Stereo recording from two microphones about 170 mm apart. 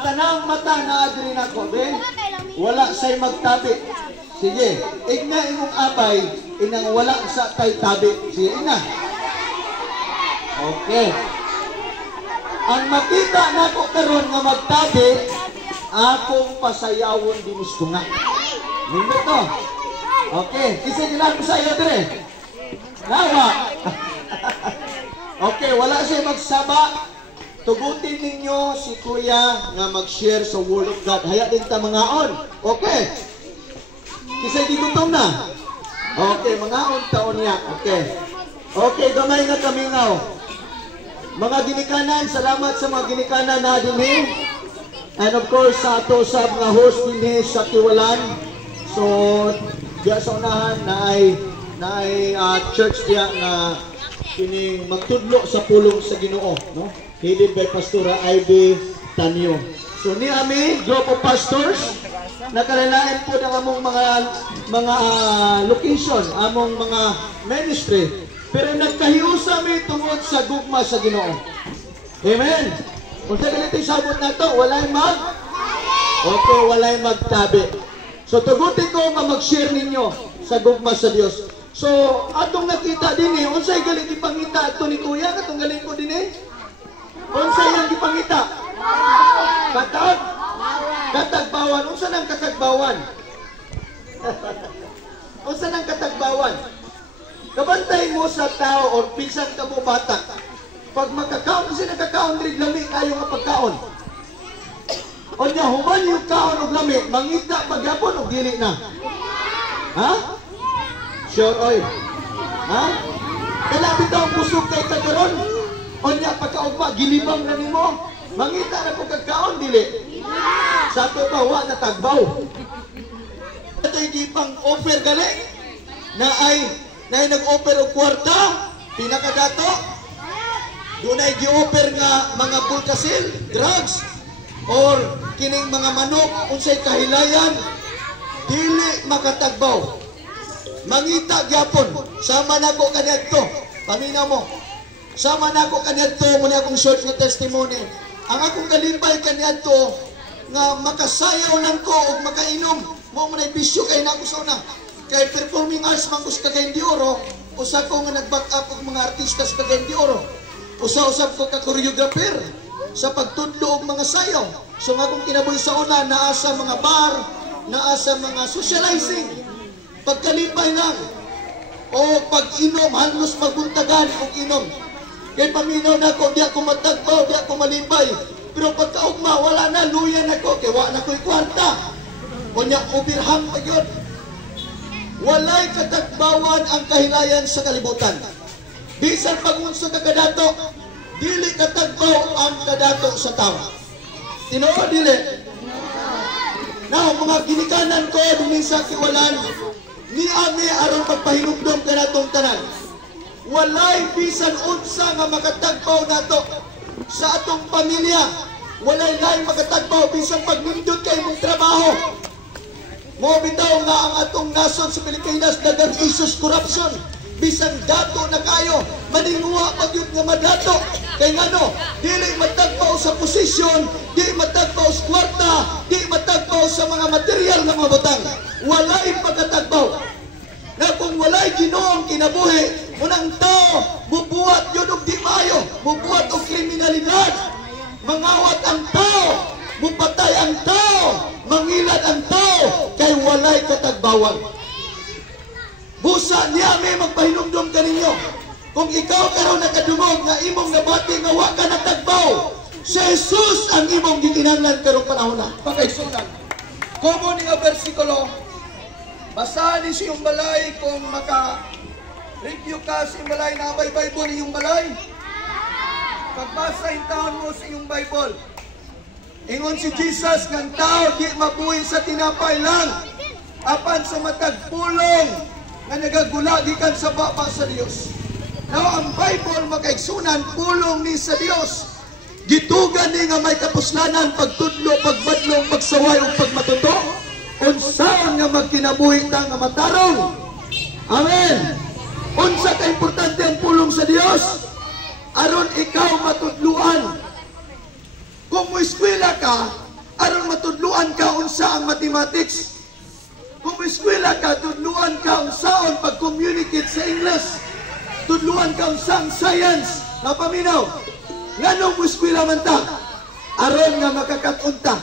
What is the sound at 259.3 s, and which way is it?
A man's voice, 30° right (ahead or behind).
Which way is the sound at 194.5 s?
25° right (ahead or behind).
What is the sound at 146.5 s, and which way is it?
Speech, 20° right (ahead or behind).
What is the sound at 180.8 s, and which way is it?
Speech, 25° right (ahead or behind).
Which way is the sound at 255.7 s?
35° right (ahead or behind).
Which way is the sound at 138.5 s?
25° right (ahead or behind).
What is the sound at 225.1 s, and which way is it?
Music, 20° right (ahead or behind).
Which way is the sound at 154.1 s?
20° right (ahead or behind).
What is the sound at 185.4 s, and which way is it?
Speech, 20° right (ahead or behind).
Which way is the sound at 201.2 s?
20° right (ahead or behind).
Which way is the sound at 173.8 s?
45° right (ahead or behind).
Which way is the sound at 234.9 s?
20° right (ahead or behind).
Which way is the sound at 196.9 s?
20° right (ahead or behind).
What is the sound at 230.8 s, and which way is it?
Speech, 20° right (ahead or behind).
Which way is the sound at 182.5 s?
25° right (ahead or behind).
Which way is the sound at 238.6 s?
25° right (ahead or behind).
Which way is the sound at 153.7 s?
45° right (ahead or behind).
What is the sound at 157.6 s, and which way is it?
Speech, 20° right (ahead or behind).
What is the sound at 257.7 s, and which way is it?
Speech, 10° right (ahead or behind).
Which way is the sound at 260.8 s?
Centre (ahead or behind).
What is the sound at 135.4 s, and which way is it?
Speech, 25° right (ahead or behind).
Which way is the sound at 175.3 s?
25° right (ahead or behind).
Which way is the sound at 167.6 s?
20° right (ahead or behind).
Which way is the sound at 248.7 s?
20° right (ahead or behind).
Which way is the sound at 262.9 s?
Centre (ahead or behind).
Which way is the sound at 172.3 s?
20° right (ahead or behind).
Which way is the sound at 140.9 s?
20° right (ahead or behind).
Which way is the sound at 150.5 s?
20° right (ahead or behind).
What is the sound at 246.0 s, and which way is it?
Speech, 20° right (ahead or behind).